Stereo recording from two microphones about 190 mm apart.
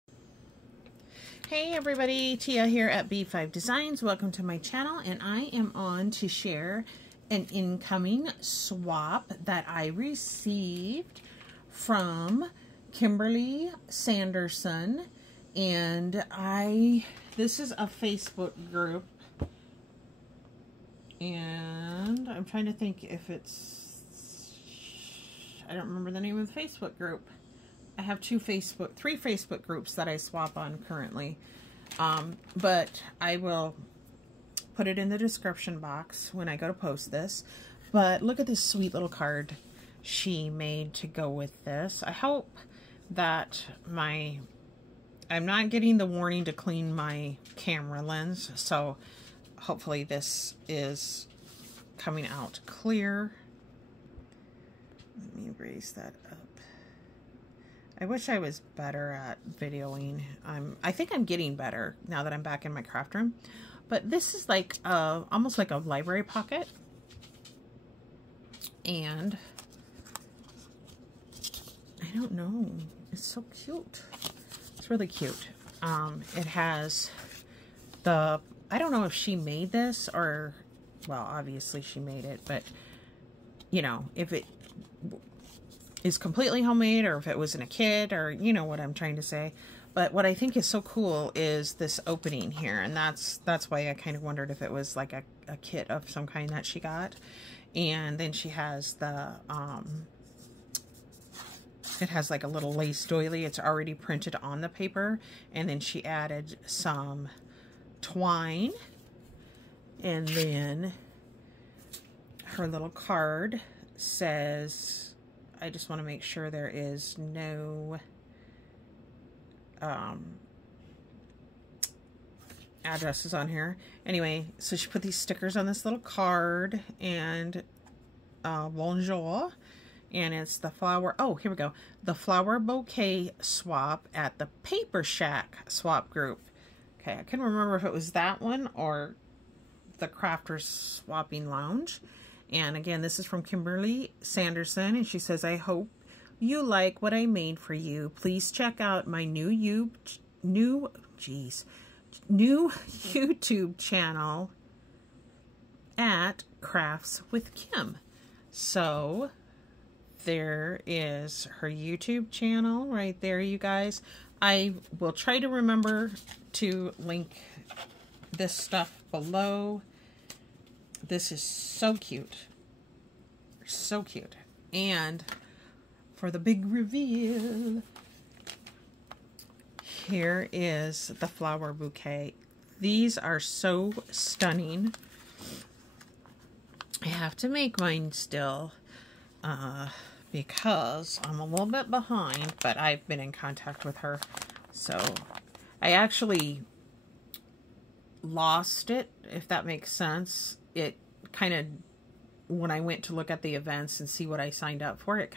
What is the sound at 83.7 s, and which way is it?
Speech, 10° right (ahead or behind).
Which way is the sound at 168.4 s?
5° right (ahead or behind).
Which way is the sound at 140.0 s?
10° right (ahead or behind).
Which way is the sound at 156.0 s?
10° right (ahead or behind).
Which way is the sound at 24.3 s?
5° right (ahead or behind).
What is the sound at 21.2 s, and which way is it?
Speech, 10° right (ahead or behind).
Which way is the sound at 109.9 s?
15° right (ahead or behind).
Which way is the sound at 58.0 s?
15° right (ahead or behind).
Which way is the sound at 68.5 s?
5° right (ahead or behind).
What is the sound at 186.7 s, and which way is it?
Speech, centre (ahead or behind).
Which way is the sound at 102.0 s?
5° right (ahead or behind).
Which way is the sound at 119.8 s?
10° right (ahead or behind).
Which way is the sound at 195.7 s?
10° left (ahead or behind).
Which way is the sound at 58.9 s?
Centre (ahead or behind).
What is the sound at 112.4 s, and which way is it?
Speech, 10° right (ahead or behind).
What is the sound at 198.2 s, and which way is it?
Speech, 5° left (ahead or behind).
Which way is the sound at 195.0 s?
25° right (ahead or behind).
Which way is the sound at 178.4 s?
65° right (ahead or behind).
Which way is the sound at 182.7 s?
Centre (ahead or behind).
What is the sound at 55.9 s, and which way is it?
Speech, centre (ahead or behind).